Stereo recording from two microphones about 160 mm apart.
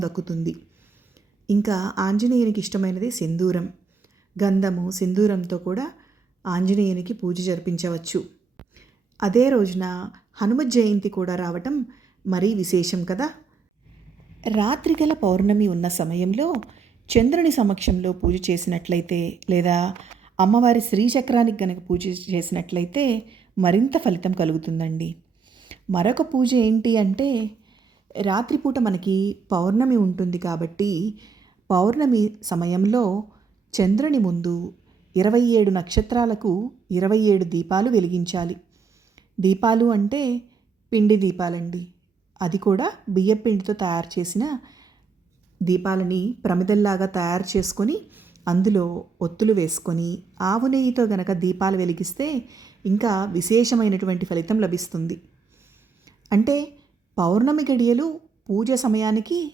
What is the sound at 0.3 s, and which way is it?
A woman's voice, 20° right (ahead or behind).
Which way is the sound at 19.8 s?
40° right (ahead or behind).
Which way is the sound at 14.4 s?
30° right (ahead or behind).